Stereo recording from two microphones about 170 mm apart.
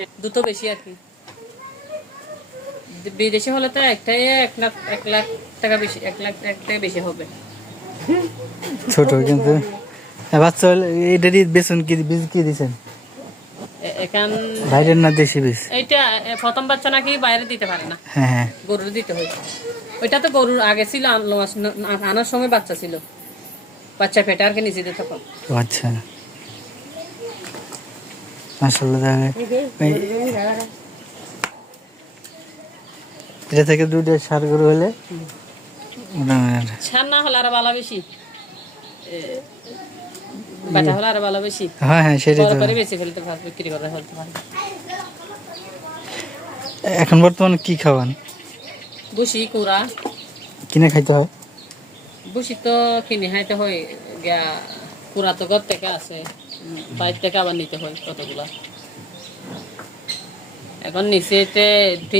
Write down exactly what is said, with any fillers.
দুটো বেশি আর কি। বিদেশে হলে তো একটাই এক লাখ এক লাখ টাকা বেশি, এক লাখ একটাই বেশি হবে। ছোট কিন্তু বাচ্চা এটারই বেতন কি কি দিচ্ছেন এখন? বাইরের না দেশি বেশ? এইটা প্রথম বাচ্চা নাকি বাইরে দিতে পারে না, হ্যাঁ গরুর দিতে হয়। ওইটা তো গরুর আগে ছিল, আনার সময় বাচ্চা ছিল, বাচ্চা পেটে আর কি নিচে দিতে তখন। আচ্ছা মাশাআল্লাহ। এটা থেকে দুইটা ষাট গরু হলে ছাড় না হলে আর ভালো বেশি, বাচ্চা হলে আর ভালো বেশি। হ্যাঁ হ্যাঁ সেটাই তো, পরে বেশি ফেলতে পারবে, বিক্রি করে ফেলতে পারবে। এখন বর্তমানে কি খাওয়ান? বসি কুড়া কিনে খাইতে হয়? বসি তো কিনে খাইতে হয়, কুড়া তো ঘর থেকে আছে, বাইরে থেকে আবার নিতে হয় কতগুলা। এখন নিচেতে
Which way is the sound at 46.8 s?
5° left (ahead or behind).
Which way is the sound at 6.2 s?
80° left.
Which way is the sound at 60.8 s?
35° left (ahead or behind).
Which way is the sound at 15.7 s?
40° left (ahead or behind).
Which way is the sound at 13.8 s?
45° left (ahead or behind).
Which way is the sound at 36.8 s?
45° left (ahead or behind).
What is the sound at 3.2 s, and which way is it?
Speech, 70° left (ahead or behind).